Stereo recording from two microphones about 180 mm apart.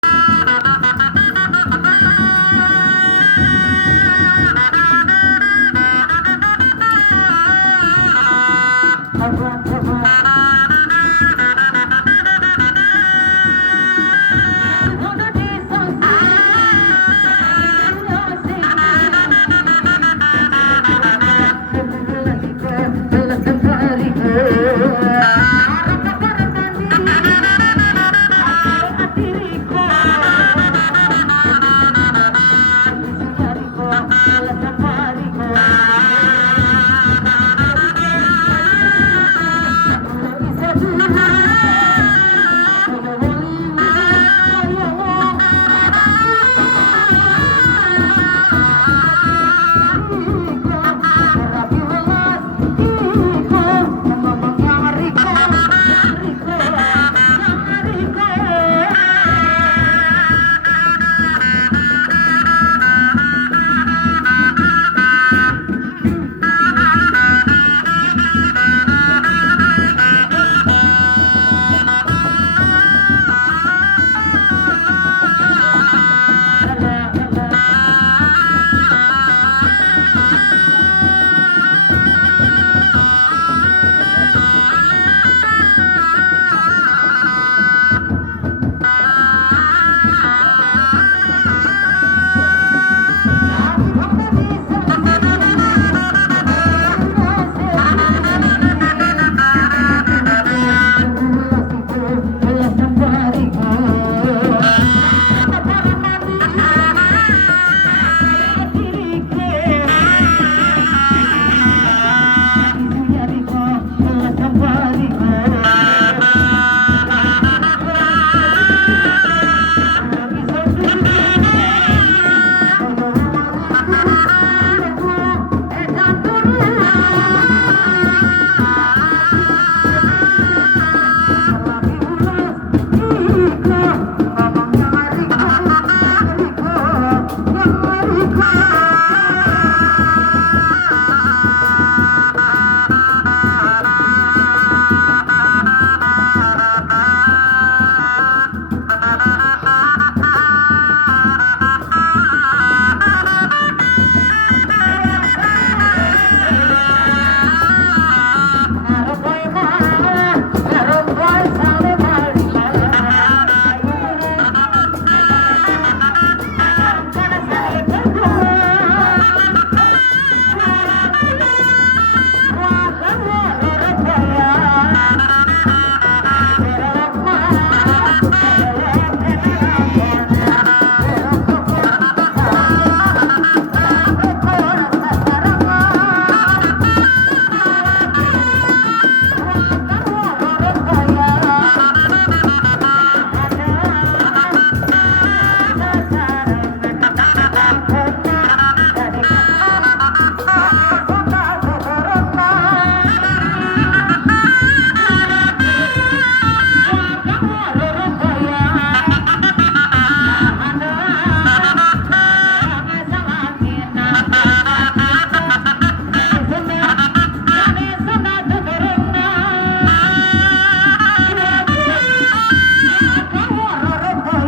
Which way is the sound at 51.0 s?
20° right (ahead or behind).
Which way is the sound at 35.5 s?
40° right (ahead or behind).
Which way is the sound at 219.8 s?
30° right (ahead or behind).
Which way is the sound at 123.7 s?
25° right (ahead or behind).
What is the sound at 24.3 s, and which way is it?
Music, 50° right (ahead or behind).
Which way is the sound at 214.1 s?
30° right (ahead or behind).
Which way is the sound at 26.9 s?
45° right (ahead or behind).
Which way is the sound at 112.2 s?
40° right (ahead or behind).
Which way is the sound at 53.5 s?
25° right (ahead or behind).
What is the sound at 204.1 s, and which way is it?
Music, 10° right (ahead or behind).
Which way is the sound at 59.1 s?
35° right (ahead or behind).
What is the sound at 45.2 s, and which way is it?
Music, 30° right (ahead or behind).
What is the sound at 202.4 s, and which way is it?
Music, 20° right (ahead or behind).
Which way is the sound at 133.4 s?
10° right (ahead or behind).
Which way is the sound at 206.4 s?
30° right (ahead or behind).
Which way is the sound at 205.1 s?
30° right (ahead or behind).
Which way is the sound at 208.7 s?
35° right (ahead or behind).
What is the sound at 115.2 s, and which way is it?
Music, 35° right (ahead or behind).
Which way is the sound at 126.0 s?
25° right (ahead or behind).